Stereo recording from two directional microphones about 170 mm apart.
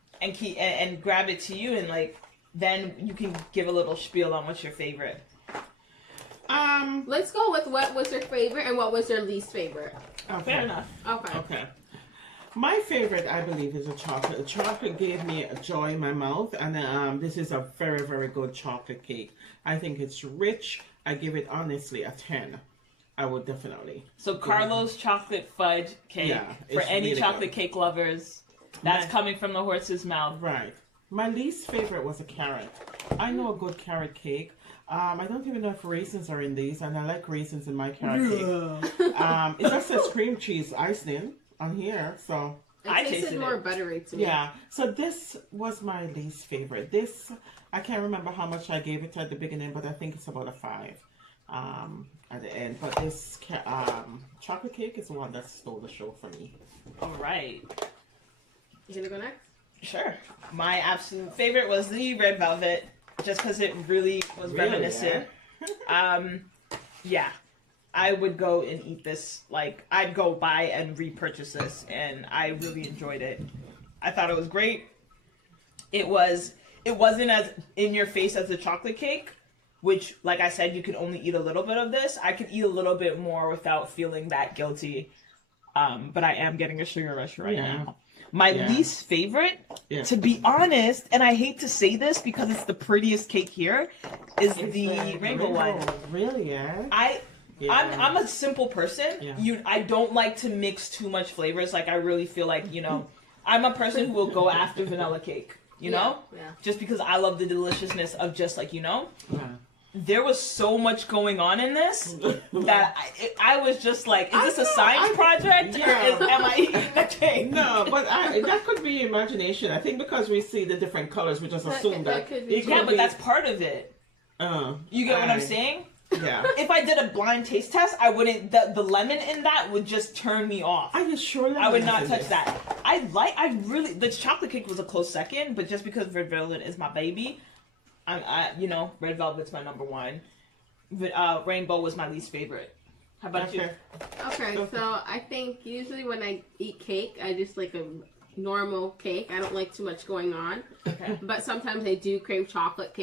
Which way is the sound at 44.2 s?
35° right (ahead or behind).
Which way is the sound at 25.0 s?
40° left (ahead or behind).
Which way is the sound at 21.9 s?
40° right (ahead or behind).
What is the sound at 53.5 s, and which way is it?
Speech, 35° right (ahead or behind).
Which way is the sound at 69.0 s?
50° left (ahead or behind).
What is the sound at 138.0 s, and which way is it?
Speech, 40° left (ahead or behind).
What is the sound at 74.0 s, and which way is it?
Speech, 45° left (ahead or behind).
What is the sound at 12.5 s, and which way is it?
Speech, 35° right (ahead or behind).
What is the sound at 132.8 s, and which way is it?
Speech, 40° left (ahead or behind).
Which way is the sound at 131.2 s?
35° right (ahead or behind).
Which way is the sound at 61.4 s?
45° left (ahead or behind).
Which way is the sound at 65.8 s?
50° left (ahead or behind).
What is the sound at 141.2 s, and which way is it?
Speech, 40° left (ahead or behind).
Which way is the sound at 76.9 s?
45° left (ahead or behind).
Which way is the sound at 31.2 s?
35° right (ahead or behind).